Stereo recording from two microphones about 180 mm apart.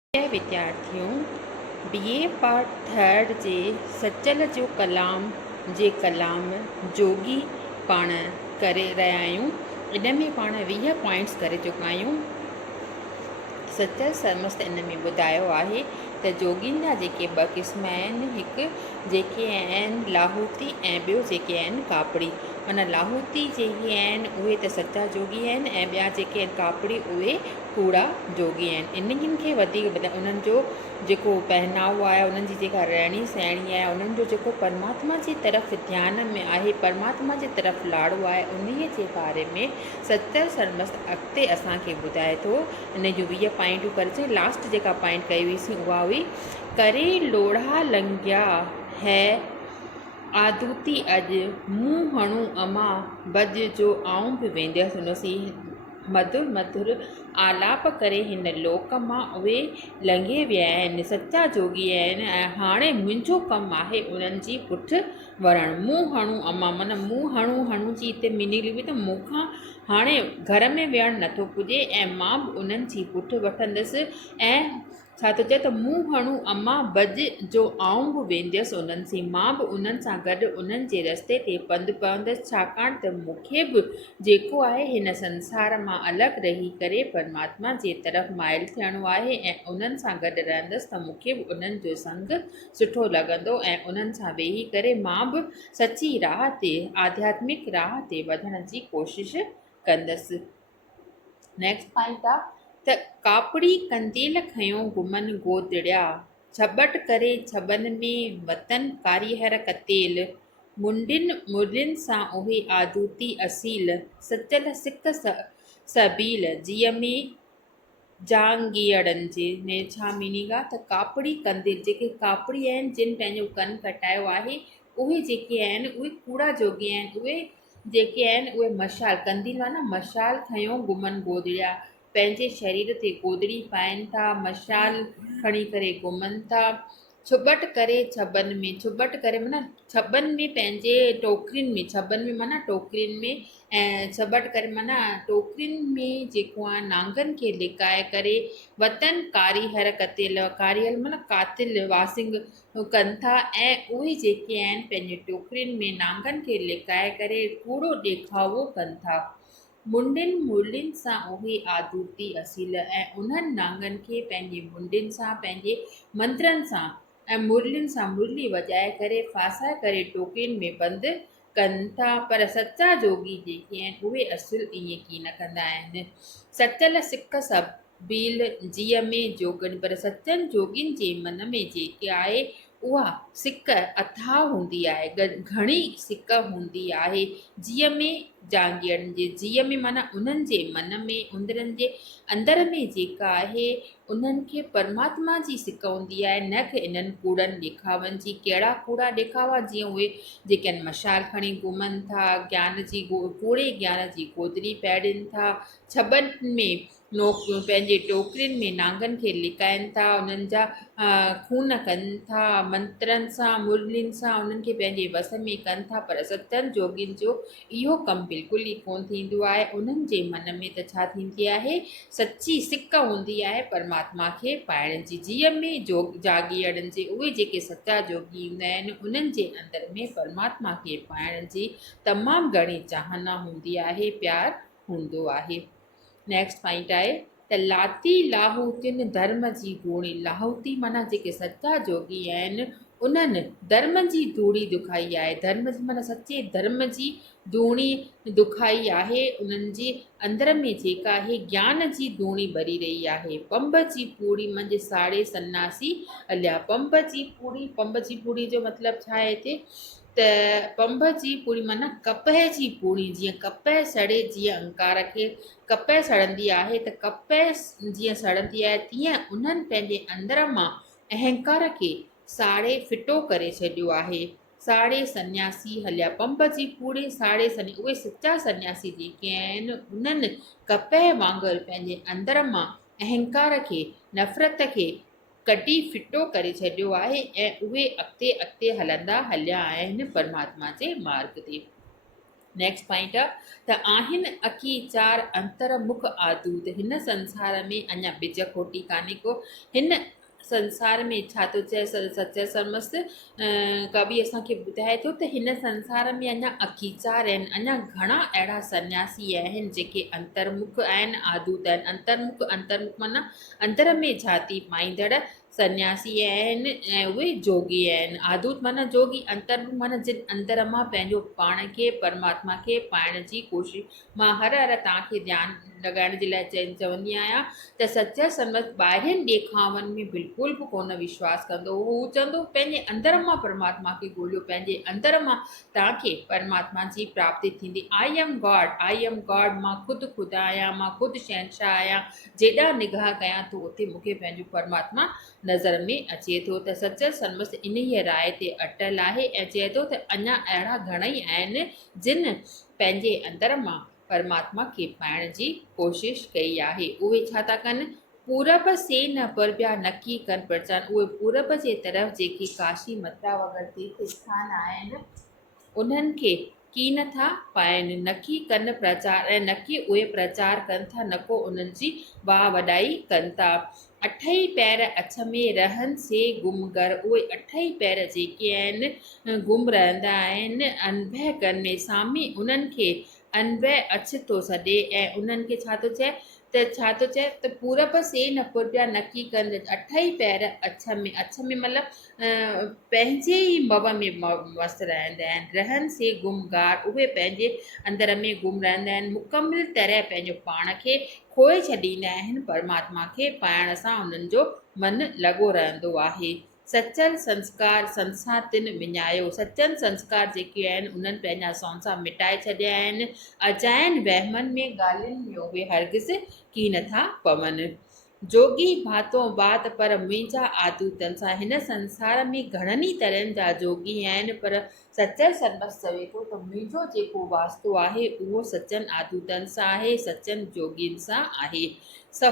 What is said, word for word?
विद्यार्थियों, BA part third जे सचल जो कलाम जे कलाम जोगी पाण करे रहिया आहियूं। इन में पाण वीह पॉइंट्स करे चुका आहियूं। सचल समस्त इन में ॿुधायो आहे त जोगियुनि जा जेके ॿ क़िस्म आहिनि, हिकु जेके आहिनि लाहूती ऐं ॿियो जेके आहिनि कापड़ी। माना लाहूती जेके आहिनि उहे त सचा जोगी आहिनि ऐं ॿिया जेके आहिनि कापड़ी उहे कूड़ा जोगी आहिनि। इन्हनि खे वधीक ॿुधाए उन्हनि जो जेको पहनावो आहे, उन्हनि जी जेका रहणी सहणी आहे, उन्हनि जो जेको परमात्मा जी तरफ़ ध्यान में आहे, परमात्मा जे तरफ़ लाड़ो आहे, उन्हीअ जे बारे में सचल सरमस्त अॻिते असांखे ॿुधाए थो। इन जूं वीह पॉइंटूं करे लास्ट जेका पॉइंट कई हुईसीं उहा हुई करे लोढ़ा लंघिया है आदूती अॼु मूं हणूं अमा बज जो आऊं बि वेंदसि। हुनसी मधुर मधुर आलाप करे हिन लोक मां उहे लंघे विया आहिनि, सचा जोगी आहिनि ऐं हाणे मुंहिंजो कमु आहे उन्हनि जी पुठि वरणु। मूं हणूं अमा माना मूं हणूं हणूं जी हिते मीनिंग लिखी त मूंखां हाणे घर में विहणु नथो पुॼे ऐं मां बि उन्हनि जी पुठि वठंदसि। ऐं छा थो चए त मूं हणूं अमा बज जो आऊं बि वेंदसि उन्हनि सां, मां बि उन्हनि सां गॾु उन्हनि जे रस्ते ते पंधु पवंदसि, छाकाणि त मूंखे बि जेको आहे हिन संसार मां अलॻि रही करे परमात्मा जे तरफ़ माइल थियणो आहे ऐं उन्हनि सां गॾु रहंदसि त मूंखे बि उन्हनि जो संग सुठो लॻंदो ऐं उन्हनि सां वेही करे मां बि सची राह ते आध्यात्मिक राह ते वधण जी कोशिशि कंदसि। नेक्स्ट पॉइंट आहे त कापड़ी कंदेल खयों गुमन गोदड़िया छबट करे छबन में वतन कारीहर कतेल मुंडिन मुरलिन सां उहे आदूती असील सचल सिक सबील जीअ में जांगियड़नि जे ने छा मीनिंग आहे त कापड़ी कंदेल जेके कापड़ी आहिनि जिन पंहिंजो कन कटायो आहे उहे जेके आहिनि उहे कूड़ा जोगी आहिनि। उहे जेके आहिनि उहे मशाल कंदील आहे न, मशाल खयों गुमन गोदड़िया पंहिंजे शरीर ते गोदड़ी पाइनि था, मशाल खणी करे घुमनि था। छुबट करे छबन में, छुबट करे माना छबन में पंहिंजे टोकरियुनि में, छबन में माना टोकरियुनि में ऐं छबट करे माना टोकरियुनि में जेको आहे नांगनि खे लिकाए करे वतन कारीहर कतेल कारीहर माना कातिल वासिंग कनि था ऐं उहे जेके आहिनि पंहिंजे टोकरियुनि में नांगनि खे लिकाए करे कूड़ो ॾेखावो कनि था। मुंडिन मुरलिन सां उहे आदूती असील ऐं उन्हनि नांगनि खे पंहिंजे मुंडिन सां पंहिंजे मंत्रनि सां ऐं मुरलिन सां मुरली वॼाए करे फासाए करे टोकरियुनि में बंदि कनि था। पर सचा जोगी जेके आहिनि उहे असुल ईअं की न कंदा आहिनि। सचल सिक सबील जीअ में जोगनि, पर सचनि जोगियुनि जे मन में जेके आहे उहा सिक अथाह हूंदी आहे, घणी सिक हूंदी आहे। जीअ में जांगियड़नि जे, जीअ में माना उन्हनि जे मन में उंदरनि जे अंदर में जेका आहे उन्हनि खे परमात्मा जी सिक हूंदी आहे, न की इन्हनि कूड़नि ॾेखावनि जी। कहिड़ा कूड़ा ॾेखावा? जीअं उहे जेके आहिनि मशाल खणी घुमनि था, ज्ञान जी गो कूड़े ज्ञान जी गोदड़ी पैड़नि था, छबनि में नोक पंहिंजे टोकरियुनि में नांगनि खे लिकाइनि था, उन्हनि जा खून कनि था, मंत्रनि सां मुरलियुनि सां उन्हनि खे पंहिंजे वस में कनि था। पर सचनि जोगियुनि जो इहो कमु बिल्कुलु ई कोन थींदो आहे। उन्हनि जे मन में त छा थींदी आहे, सची सिक हूंदी आहे परमात्मा खे पाइण जी। जीअं में जोग जागियड़नि जे उहे जेके सचा जोगी हूंदा आहिनि उन्हनि जे अंदरि में परमात्मा खे पाइण जी तमामु घणी चाहना हूंदी आहे, प्यारु हूंदो आहे। नेक्स्ट पॉइंट आहे त लाती लाहूतियुनि धर्म जी धूड़ी, लाहूती माना जेके सच्चा जोगी आहिनि उन्हनि धर्म जी धूड़ी दुखाई आहे। धर्म जी माना सचे धर्म जी धूड़ी दुखाई आहे। उन्हनि जे अंदर में जेका आहे ज्ञान जी धूड़ी भरी रही आहे। पंब जी पूड़ी मंझि साड़े सन्नासी हलिया। पंब जी पूड़ी, पंब जी पूड़ी जो मतिलबु छा आहे हिते त पंब जी पूड़ी माना कपह जी पूड़ी। जीअं कपह सड़े, जीअं अंकार खे कपह सड़ंदी आहे त कपह जीअं सड़ंदी आहे तीअं उन्हनि पंहिंजे अंदर मां अहंकार खे साड़े फिटो करे छॾियो आहे। साड़े सन्यासी हलिया। पंब जी पूड़ी साड़े सन्या, उहे सच्चा सन्यासी जेके आहिनि उन्हनि कपह वांगुरु पंहिंजे अंदर मां अहंकार खे, नफ़रत खे कढी फिटो करे छॾियो आहे ऐं उहे अॻिते अॻिते हलंदा हलिया आहिनि परमात्मा जे मार्ग ते। नेक्स्ट पॉइंट आहे त आहिनि अखी चार अंतरमुख आदूत। हिन संसार में अञा बिज खोटी कान्हे को। हिन संसार में छा थो चए सच्चा सरमस्त कवि असांखे ॿुधाए थो त हिन संसार में अञा अखीचार आहिनि। अञा घणा अहिड़ा सन्यासी आहिनि जेके अंतर्मुख आहिनि, आदूत आहिनि। अंतर्मुख अंतर्मुख माना अंदर में जाती पाईंदड़ सन्यासी आहिनि ऐं उहे जोगी आहिनि। आदूत माना जोगी, अंतर्मुख माना जिन अंदर मां पंहिंजो पाण खे परमात्मा खे पाइण जी कोशिशि। मां हर हर तव्हांखे ध्यानु लॻाइण जे लाइ च चवंदी आहियां त सच्चा सरमस्त ॿाहिरियुनि ॾेखावनि में बिल्कुलु बि कोन विश्वास कंदो। हू चवंदो पंहिंजे अंदर मां परमात्मा खे ॻोल्हियो, पंहिंजे अंदर मां तव्हांखे परमात्मा जी प्राप्ति थींदी। I am God, I am God, मां ख़ुदि ख़ुदा आहियां, मां ख़ुदि शहंशाह आहियां। जेॾा निगाह कयां थो उते मूंखे पंहिंजो परमात्मा नज़र में अचे थो। त सच्चा सरमस्त इन ई राय ते अटल आहे ऐं चए थो त अञा अहिड़ा घणेई आहिनि जिन पंहिंजे अंदर मां परमात्मा खे पाइण जी कोशिशि कई आहे। उहे छा था कनि, पूरब से न परबिया नकी कनि पहचान। उहे पूरब जे तरफ़ जेके काशी मथुरा वग़ैरह तीर्थ स्थान आहिनि उन्हनि खे की नथा पाइनि, नकी कनि प्रचार ऐं नकी उहे प्रचार कनि था, न को उन्हनि जी वाह वॾाई कनि था। अठई पैर अछ में रहनि से गुमगर। उहे अठई पैर जेके आहिनि गुम रहंदा आहिनि अनभय कनि में। सामी उन्हनि खे अनभय अछ थो सॾे ऐं उन्हनि खे छा थो चए त छा थो चए त पूरब से न पुरबिया नकी कनि। अठई पैर अछ में, अछ में मतिलबु पंहिंजे ई मव में मस्तु रहंदा आहिनि। रहनि से गुमगार, उहे पंहिंजे अंदर में गुम रहंदा आहिनि। मुकमिल तरह पंहिंजो पाण खे खोए छॾींदा आहिनि। परमात्मा खे पाइण सां उन्हनि जो मनु लॻो रहंदो आहे। सचल संस्कार संसातिन विञायो। सचनि संस्कार जेके आहिनि उन्हनि पंहिंजा संसार मिटाए छॾिया आहिनि। अजाइनि वहमनि में ॻाल्हियुनि में उहे हरगिज़ की नथा पवनि। जोगी भातो बात पर मुंहिंजा आदूतनि सां। हिन संसार में घणनि ई तरहनि जा जोगी आहिनि पर सच्चा सरमस्त चवे थो त मुंहिंजो जेको वास्तो आहे उहो सचनि आदूतनि सां आहे, सचनि जोगियुनि सां आहे।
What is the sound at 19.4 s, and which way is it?
Speech, centre (ahead or behind).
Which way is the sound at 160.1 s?
35° left (ahead or behind).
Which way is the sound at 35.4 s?
35° left (ahead or behind).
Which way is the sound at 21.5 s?
40° left (ahead or behind).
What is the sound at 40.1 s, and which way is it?
A woman's voice, 40° left (ahead or behind).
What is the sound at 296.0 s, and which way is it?
A woman's voice, 40° left (ahead or behind).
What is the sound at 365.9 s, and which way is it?
A woman's voice, 40° left (ahead or behind).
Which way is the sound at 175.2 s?
45° left (ahead or behind).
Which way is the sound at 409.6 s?
40° left (ahead or behind).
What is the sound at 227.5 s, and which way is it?
Speech, 40° left (ahead or behind).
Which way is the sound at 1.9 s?
35° left (ahead or behind).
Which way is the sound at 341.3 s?
40° left (ahead or behind).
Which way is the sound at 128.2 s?
40° left (ahead or behind).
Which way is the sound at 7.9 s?
35° left (ahead or behind).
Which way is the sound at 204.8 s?
40° left (ahead or behind).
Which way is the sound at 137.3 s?
40° left (ahead or behind).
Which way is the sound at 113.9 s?
35° left (ahead or behind).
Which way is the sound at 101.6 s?
35° left (ahead or behind).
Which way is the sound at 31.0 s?
40° left (ahead or behind).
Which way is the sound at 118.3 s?
35° left (ahead or behind).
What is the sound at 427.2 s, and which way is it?
Speech, 40° left (ahead or behind).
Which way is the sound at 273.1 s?
40° left (ahead or behind).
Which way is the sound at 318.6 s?
45° left (ahead or behind).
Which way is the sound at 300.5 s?
40° left (ahead or behind).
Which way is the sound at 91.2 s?
35° left (ahead or behind).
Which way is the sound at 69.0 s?
35° left (ahead or behind).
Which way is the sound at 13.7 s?
40° left (ahead or behind).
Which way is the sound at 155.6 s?
40° left (ahead or behind).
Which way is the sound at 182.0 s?
40° left (ahead or behind).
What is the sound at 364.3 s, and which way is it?
A woman's voice, 40° left (ahead or behind).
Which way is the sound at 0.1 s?
40° left (ahead or behind).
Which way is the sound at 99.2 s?
35° left (ahead or behind).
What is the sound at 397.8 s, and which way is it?
Speech, 40° left (ahead or behind).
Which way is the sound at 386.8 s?
40° left (ahead or behind).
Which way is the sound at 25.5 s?
40° left (ahead or behind).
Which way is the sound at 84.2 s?
35° left (ahead or behind).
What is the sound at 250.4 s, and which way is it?
A woman's voice, 40° left (ahead or behind).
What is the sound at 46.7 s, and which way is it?
A woman's voice, 40° left (ahead or behind).